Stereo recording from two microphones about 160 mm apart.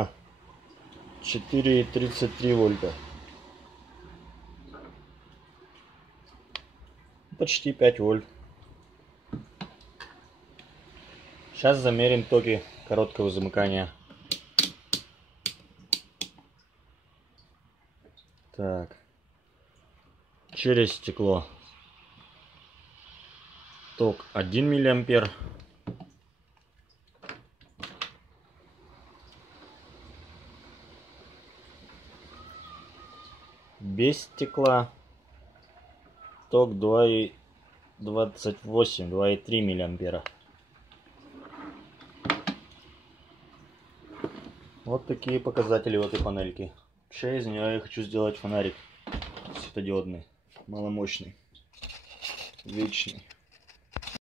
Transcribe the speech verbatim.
четыре тридцать три вольта. Почти пять вольт. Сейчас замерим токи короткого замыкания. Так. Через стекло. Ток один миллиампер. Без стекла ток два и двадцать восемь, два и три миллиампера. Вот такие показатели у этой панельки. Вообще из нее я хочу сделать фонарик светодиодный, маломощный, вечный.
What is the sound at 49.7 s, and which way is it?
Speech, centre (ahead or behind).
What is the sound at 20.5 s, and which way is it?
Speech, 10° right (ahead or behind).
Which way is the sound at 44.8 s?
15° right (ahead or behind).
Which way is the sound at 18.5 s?
15° right (ahead or behind).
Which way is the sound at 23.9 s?
5° right (ahead or behind).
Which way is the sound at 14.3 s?
10° left (ahead or behind).